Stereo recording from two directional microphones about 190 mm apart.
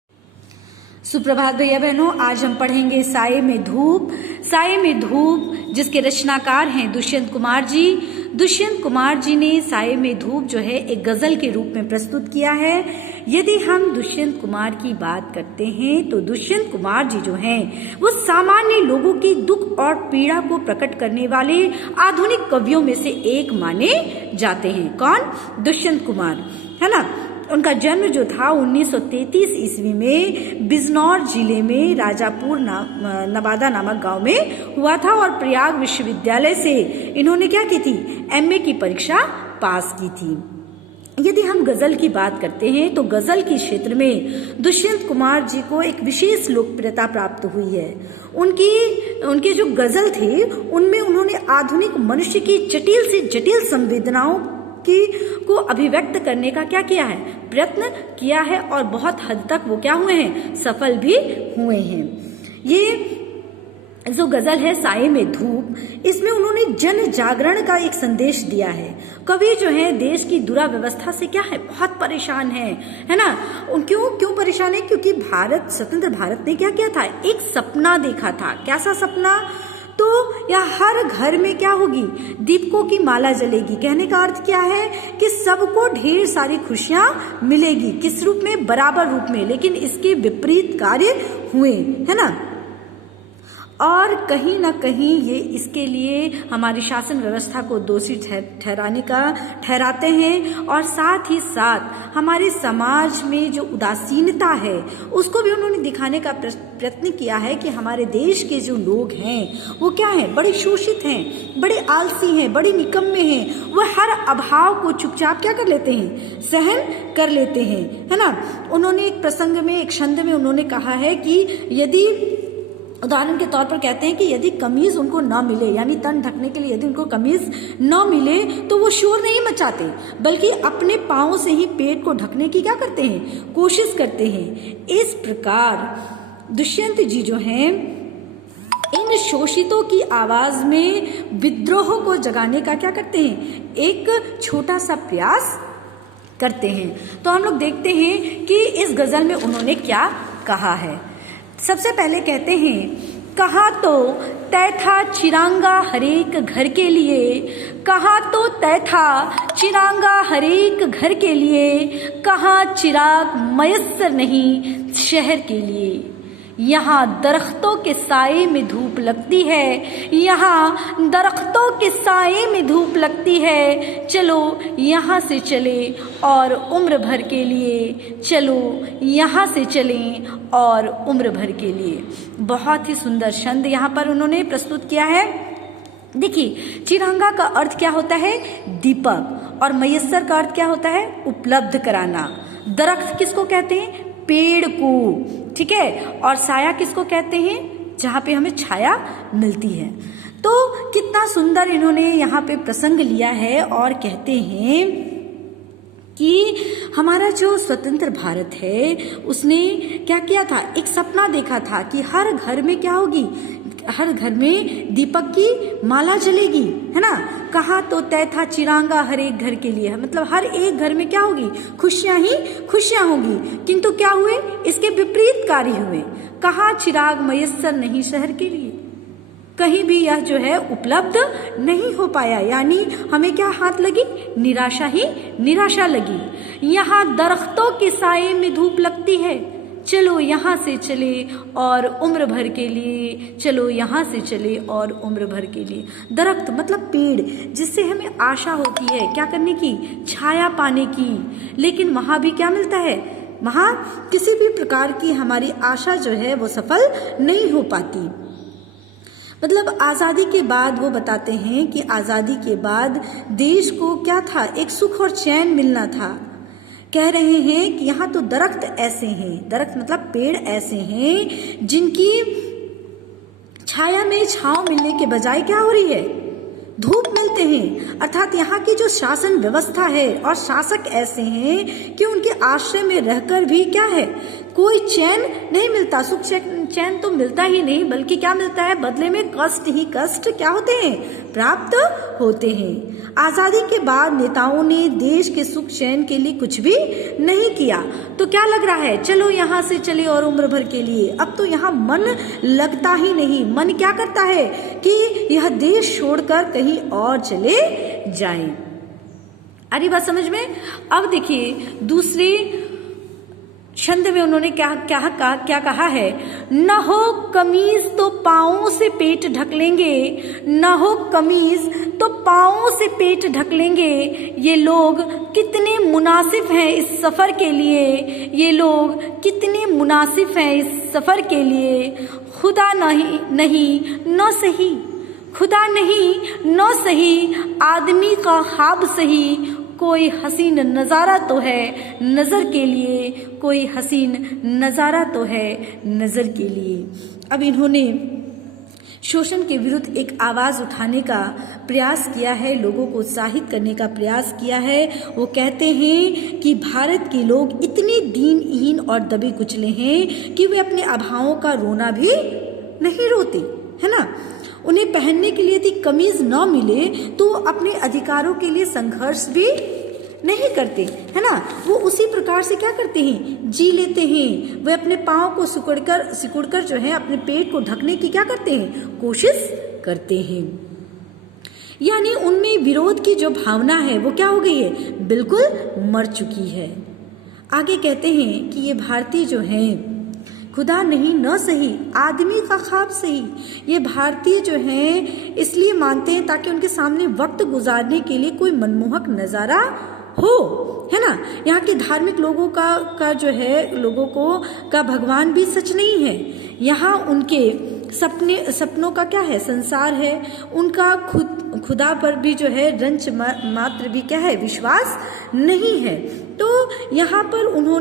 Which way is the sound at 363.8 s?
25° right (ahead or behind).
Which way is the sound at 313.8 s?
10° right (ahead or behind).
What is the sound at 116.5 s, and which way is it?
A woman's voice, 20° right (ahead or behind).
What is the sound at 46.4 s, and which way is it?
A woman's voice, 10° right (ahead or behind).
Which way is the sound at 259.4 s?
20° right (ahead or behind).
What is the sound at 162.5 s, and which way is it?
A woman's voice, 10° right (ahead or behind).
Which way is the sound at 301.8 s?
15° right (ahead or behind).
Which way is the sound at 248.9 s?
10° right (ahead or behind).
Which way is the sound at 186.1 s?
10° right (ahead or behind).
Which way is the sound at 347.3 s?
30° right (ahead or behind).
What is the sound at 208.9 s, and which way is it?
A woman's voice, 25° right (ahead or behind).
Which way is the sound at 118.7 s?
15° right (ahead or behind).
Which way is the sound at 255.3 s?
20° right (ahead or behind).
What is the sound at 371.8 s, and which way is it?
A woman's voice, 20° right (ahead or behind).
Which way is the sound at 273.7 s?
20° right (ahead or behind).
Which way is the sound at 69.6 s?
10° right (ahead or behind).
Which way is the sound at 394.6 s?
20° right (ahead or behind).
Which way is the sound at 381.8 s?
25° right (ahead or behind).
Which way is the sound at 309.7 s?
10° right (ahead or behind).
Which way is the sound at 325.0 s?
10° right (ahead or behind).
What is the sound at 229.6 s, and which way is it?
A woman's voice, 10° right (ahead or behind).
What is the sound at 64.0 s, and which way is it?
A woman's voice, 10° right (ahead or behind).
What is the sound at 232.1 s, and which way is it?
A woman's voice, 15° right (ahead or behind).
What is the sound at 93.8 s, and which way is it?
A woman's voice, 15° right (ahead or behind).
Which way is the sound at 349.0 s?
25° right (ahead or behind).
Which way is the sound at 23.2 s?
5° right (ahead or behind).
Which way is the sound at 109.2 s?
25° right (ahead or behind).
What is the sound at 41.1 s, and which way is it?
A woman's voice, 15° right (ahead or behind).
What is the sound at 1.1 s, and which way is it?
A woman's voice, 20° right (ahead or behind).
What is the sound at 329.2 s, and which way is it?
A woman's voice, 5° right (ahead or behind).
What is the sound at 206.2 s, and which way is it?
A woman's voice, 30° right (ahead or behind).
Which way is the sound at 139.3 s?
30° right (ahead or behind).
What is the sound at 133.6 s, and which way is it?
A woman's voice, 30° right (ahead or behind).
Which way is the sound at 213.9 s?
25° right (ahead or behind).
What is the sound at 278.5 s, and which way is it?
A woman's voice, 15° right (ahead or behind).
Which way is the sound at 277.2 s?
15° right (ahead or behind).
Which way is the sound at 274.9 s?
20° right (ahead or behind).